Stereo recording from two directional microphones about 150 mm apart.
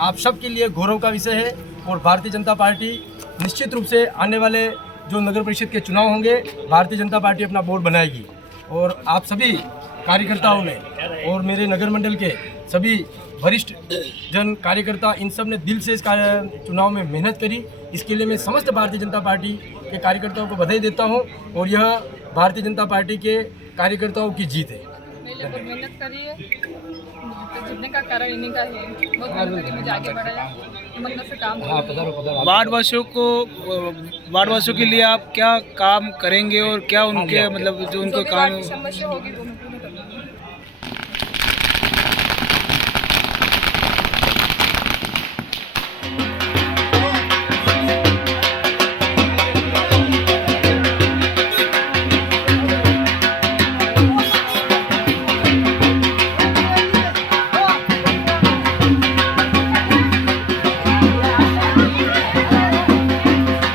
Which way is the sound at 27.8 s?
40° left (ahead or behind).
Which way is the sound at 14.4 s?
40° left (ahead or behind).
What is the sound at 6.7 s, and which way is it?
Speech, 35° left (ahead or behind).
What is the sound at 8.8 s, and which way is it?
A man's voice, 45° left (ahead or behind).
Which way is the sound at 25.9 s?
40° left (ahead or behind).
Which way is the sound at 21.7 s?
40° left (ahead or behind).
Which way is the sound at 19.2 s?
35° left (ahead or behind).